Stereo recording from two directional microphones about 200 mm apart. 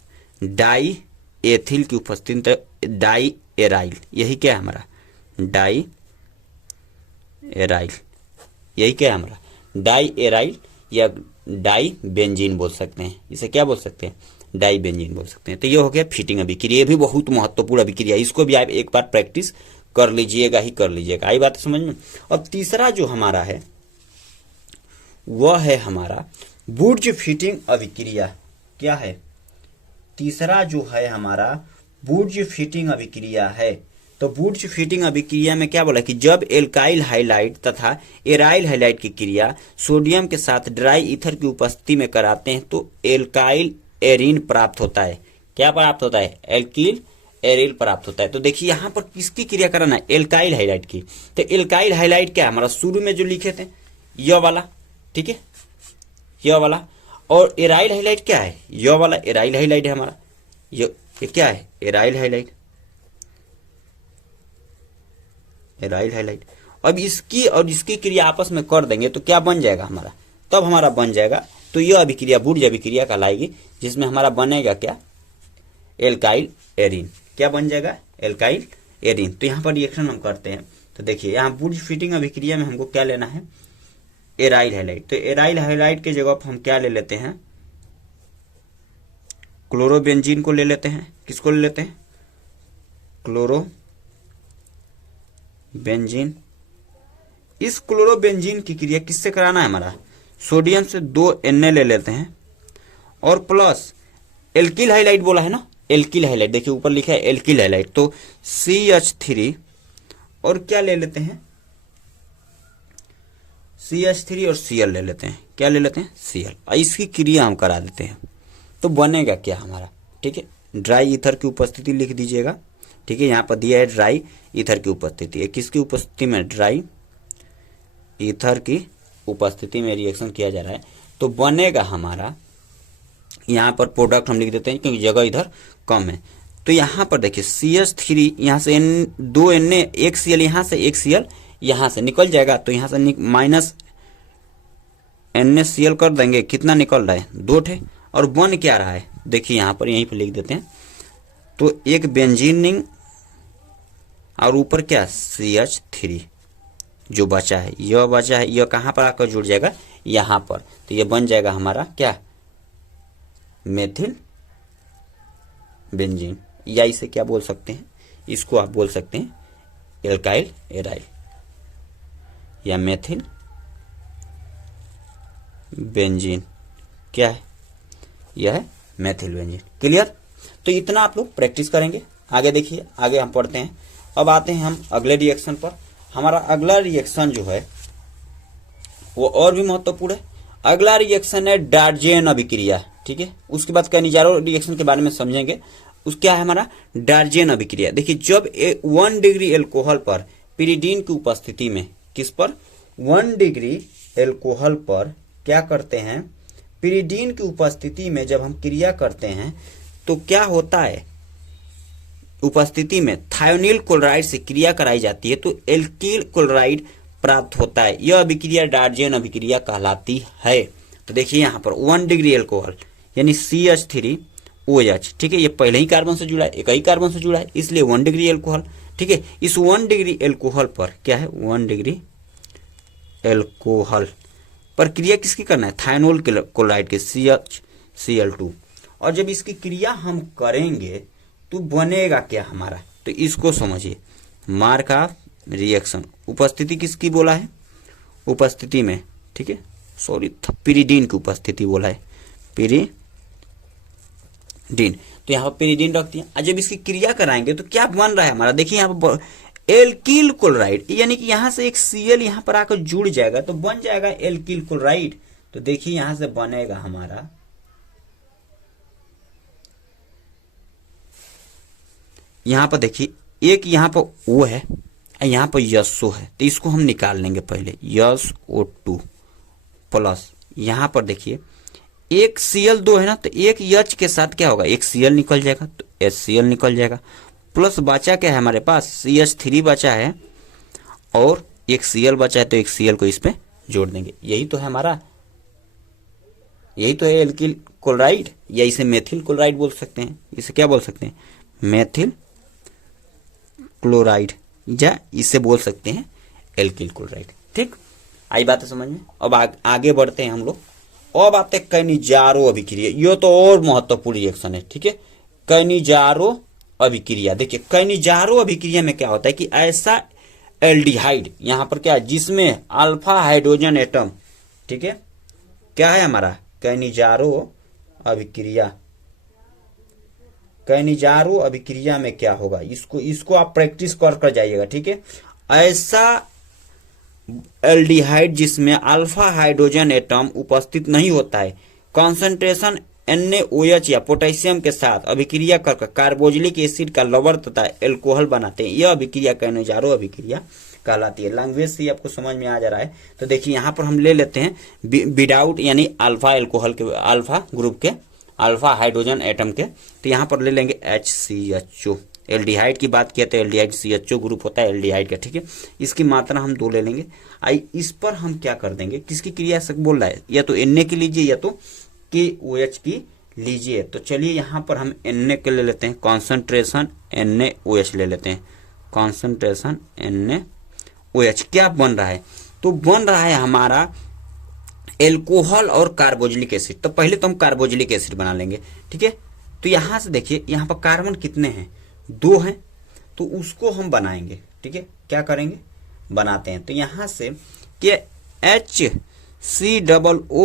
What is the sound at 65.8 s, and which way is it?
A man's voice, 55° right (ahead or behind).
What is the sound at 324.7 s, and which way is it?
Speech, 60° right (ahead or behind).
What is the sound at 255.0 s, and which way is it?
Speech, 30° right (ahead or behind).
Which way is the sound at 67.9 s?
35° right (ahead or behind).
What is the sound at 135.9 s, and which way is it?
Speech, 50° right (ahead or behind).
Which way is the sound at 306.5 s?
45° right (ahead or behind).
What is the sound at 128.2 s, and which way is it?
Speech, 45° right (ahead or behind).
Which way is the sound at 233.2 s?
65° right (ahead or behind).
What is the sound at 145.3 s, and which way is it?
Speech, 50° right (ahead or behind).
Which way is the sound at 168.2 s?
45° right (ahead or behind).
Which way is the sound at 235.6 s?
55° right (ahead or behind).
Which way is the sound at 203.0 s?
60° right (ahead or behind).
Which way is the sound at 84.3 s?
60° right (ahead or behind).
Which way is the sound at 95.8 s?
65° right (ahead or behind).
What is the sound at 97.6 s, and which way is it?
Speech, 60° right (ahead or behind).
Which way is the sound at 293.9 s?
30° right (ahead or behind).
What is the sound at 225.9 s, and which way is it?
Speech, 30° right (ahead or behind).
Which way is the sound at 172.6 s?
30° right (ahead or behind).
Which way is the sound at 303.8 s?
55° right (ahead or behind).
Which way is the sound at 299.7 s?
50° right (ahead or behind).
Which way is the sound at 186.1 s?
25° right (ahead or behind).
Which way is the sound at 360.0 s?
50° right (ahead or behind).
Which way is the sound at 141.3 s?
30° right (ahead or behind).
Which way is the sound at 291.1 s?
65° right (ahead or behind).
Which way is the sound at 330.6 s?
60° right (ahead or behind).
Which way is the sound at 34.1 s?
65° right (ahead or behind).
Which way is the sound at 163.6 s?
15° right (ahead or behind).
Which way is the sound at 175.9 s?
35° right (ahead or behind).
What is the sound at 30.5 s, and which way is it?
Speech, 60° right (ahead or behind).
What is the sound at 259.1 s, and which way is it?
Speech, 60° right (ahead or behind).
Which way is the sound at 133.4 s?
50° right (ahead or behind).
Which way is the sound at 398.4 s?
55° right (ahead or behind).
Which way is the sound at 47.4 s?
25° right (ahead or behind).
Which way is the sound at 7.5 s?
60° right (ahead or behind).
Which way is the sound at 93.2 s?
65° right (ahead or behind).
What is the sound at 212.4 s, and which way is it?
Speech, 50° right (ahead or behind).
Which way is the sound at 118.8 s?
30° right (ahead or behind).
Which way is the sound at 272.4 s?
60° right (ahead or behind).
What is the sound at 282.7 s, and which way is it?
Speech, 60° right (ahead or behind).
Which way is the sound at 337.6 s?
40° right (ahead or behind).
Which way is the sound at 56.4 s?
30° right (ahead or behind).